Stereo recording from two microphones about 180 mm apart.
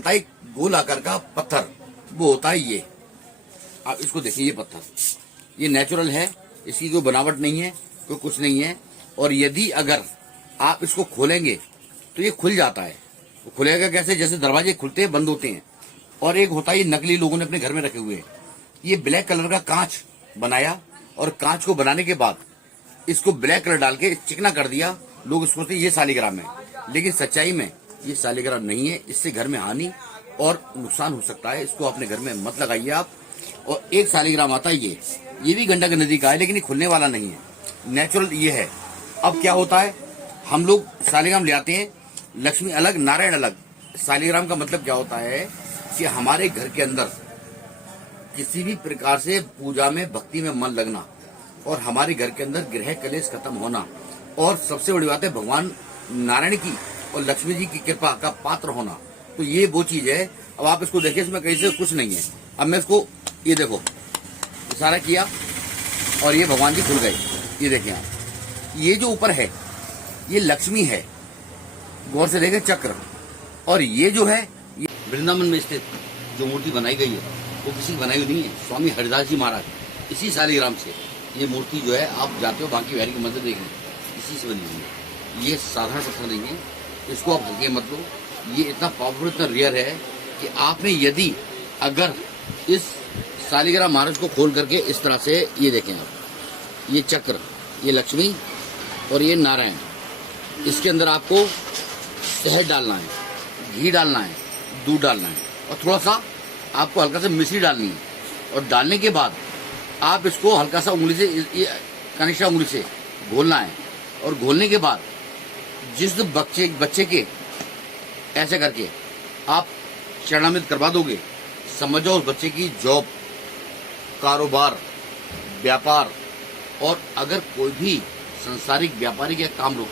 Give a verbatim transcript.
एक गोल आकार का पत्थर, वो होता है ये। आप इसको देखिए, ये पत्थर ये नेचुरल है, इसकी कोई बनावट नहीं है, कोई कुछ नहीं है। और यदि अगर आप इसको खोलेंगे तो ये खुल जाता है। वो खुलेगा कैसे? जैसे दरवाजे खुलते हैं बंद होते हैं। और एक होता है ये नकली, लोगों ने अपने घर में रखे हुए हैं। ये ब्लैक कलर का कांच बनाया और कांच को बनाने के बाद इसको ब्लैक कलर डाल के चिकना कर दिया। लोग सोचते ये सालिग्राम है, लेकिन सच्चाई में ये सालिग्राम नहीं है। इससे घर में हानि और नुकसान हो सकता है। इसको अपने घर में मत लगाइए आप। और एक सालिग्राम आता है ये ये भी गंडक नदी का है, लेकिन ये खुलने वाला नहीं है, नेचुरल ये है। अब क्या होता है, हम लोग सालिग्राम ले आते हैं, लक्ष्मी अलग नारायण अलग। सालिग्राम का मतलब क्या होता है कि हमारे घर के अंदर किसी भी प्रकार से पूजा में भक्ति में मन लगना और हमारे घर के अंदर ग्रह कलेश खत्म होना, और सबसे बड़ी बात है भगवान नारायण की और लक्ष्मी जी की कृपा का पात्र होना। तो ये वो चीज है। अब आप इसको देखिए, इसमें कहीं से कुछ नहीं है। अब मैं इसको ये देखो इशारा किया और ये भगवान जी खुल गए। ये देखिए आप, ये जो ऊपर है ये लक्ष्मी है, गौर से देखें चक्र। और ये जो है ये वृंदावन में स्थित जो मूर्ति बनाई गई है वो किसी की बनाई हुई नहीं है, स्वामी हरिदास जी महाराज इसी सालिग्राम से ये मूर्ति जो है, आप जाते हो बाकी बिहारी के मंदिर देखें, इसी से बनी हुई है। ये साधारण पत्थर नहीं है, इसको आप हल्के मत लो। ये इतना पावरफुल, इतना रेयर है कि आपने यदि अगर इस सालिग्राम महाराज को खोल करके इस तरह से, ये देखें आप, ये चक्र, ये लक्ष्मी और ये नारायण, इसके अंदर आपको शहद डालना है, घी डालना है, दूध डालना है और थोड़ा सा आपको हल्का सा मिश्री डालनी है। और डालने के बाद आप इसको हल्का सा उंगली से, ये कनिष्ठा उंगली से घोलना है। और घोलने के बाद जिस बच्चे बच्चे के ऐसे करके आप चरणामृत करवा दोगे, समझ जाओ उस बच्चे की जॉब, कारोबार, व्यापार और अगर कोई भी संसारिक व्यापारी का काम रुक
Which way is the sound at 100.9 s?
35° left (ahead or behind).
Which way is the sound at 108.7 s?
10° left (ahead or behind).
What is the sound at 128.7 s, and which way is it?
Speech, 10° left (ahead or behind).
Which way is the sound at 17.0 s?
65° left (ahead or behind).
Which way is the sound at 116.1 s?
15° left (ahead or behind).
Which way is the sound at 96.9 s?
40° left (ahead or behind).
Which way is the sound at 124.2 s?
15° left (ahead or behind).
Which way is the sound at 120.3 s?
10° left (ahead or behind).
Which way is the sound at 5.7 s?
25° left (ahead or behind).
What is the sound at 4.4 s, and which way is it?
A man's voice, 20° left (ahead or behind).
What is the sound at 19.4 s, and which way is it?
A man's voice, 15° left (ahead or behind).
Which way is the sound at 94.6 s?
35° left (ahead or behind).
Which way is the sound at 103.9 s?
15° left (ahead or behind).